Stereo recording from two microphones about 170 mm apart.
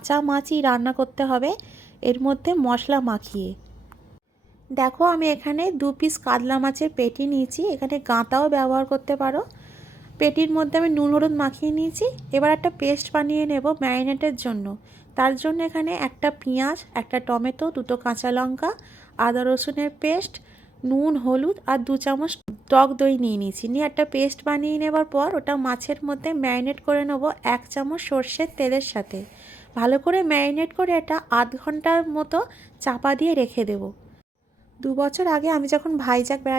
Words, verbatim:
কাঁচা মাছই রান্না করতে হবে এর মধ্যে মশলা মাখিয়ে। দেখো আমি এখানে দু পিস কাতলা মাছের পেটি নিয়েছি, এখানে গাঁতাও ব্যবহার করতে পারো। পেটির মধ্যে আমি নুন হলুদ মাখিয়ে নিয়েছি। এবার একটা পেস্ট বানিয়ে নেব ম্যারিনেটের জন্য। তার জন্য এখানে একটা পেঁয়াজ, একটা টমেটো, দুটো কাঁচা লঙ্কা, আদা রসুনের পেস্ট, নুন হলুদ আর দু চামচ টক দই নিয়ে নিয়েছি। নিয়ে একটা পেস্ট বানিয়ে নেবার পর ওটা মাছের মধ্যে ম্যারিনেট করে নেব এক চামচ সর্ষের তেলের সাথে। ভালো করে ম্যারিনেট করে এটা আধ ঘন্টার মতো চাপা দিয়ে রেখে দেব। দু বছর আগে আমি যখন ভাইজ্যাক বেড়াতে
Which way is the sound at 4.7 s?
20° right (ahead or behind).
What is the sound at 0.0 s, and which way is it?
A woman's voice, 15° right (ahead or behind).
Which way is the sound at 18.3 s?
10° right (ahead or behind).